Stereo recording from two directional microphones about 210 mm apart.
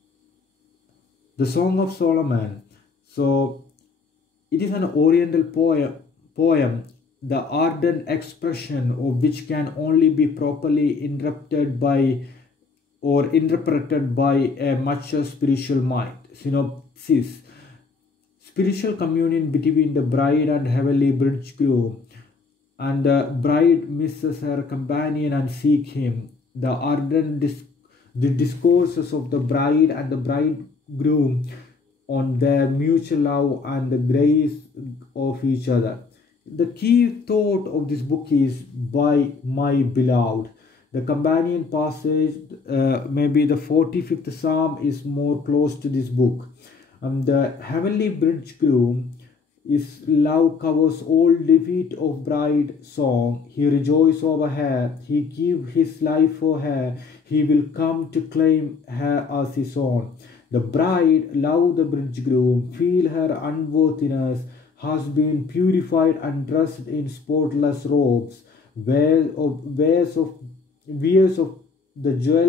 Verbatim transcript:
The Song of Solomon. So it is an oriental poem, poem, the ardent expression of which can only be properly interpreted by or interpreted by a mature spiritual mind. Synopsis. Spiritual communion between the bride and heavenly bridegroom, and the bride misses her companion and seek him. The ardent dis the discourses of the bride and the bridegroom on their mutual love and the grace of each other. The key thought of this book is by my beloved. The companion passage, uh, maybe the forty-fifth Psalm, is more close to this book. Um, the heavenly bridegroom, his love covers all defeat of bride song. He rejoices over her. He gives his life for her. He will come to claim her as his own. The bride love the bridegroom, feel her unworthiness, has been purified and dressed in spotless robes, wears of, wears of, wears of the jewel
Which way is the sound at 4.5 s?
50° left (ahead or behind).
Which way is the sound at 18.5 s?
50° left (ahead or behind).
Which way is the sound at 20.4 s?
50° left (ahead or behind).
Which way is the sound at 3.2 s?
50° left (ahead or behind).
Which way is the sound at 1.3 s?
50° left (ahead or behind).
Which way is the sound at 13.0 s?
50° left (ahead or behind).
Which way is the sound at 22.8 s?
50° left (ahead or behind).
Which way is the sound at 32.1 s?
50° left (ahead or behind).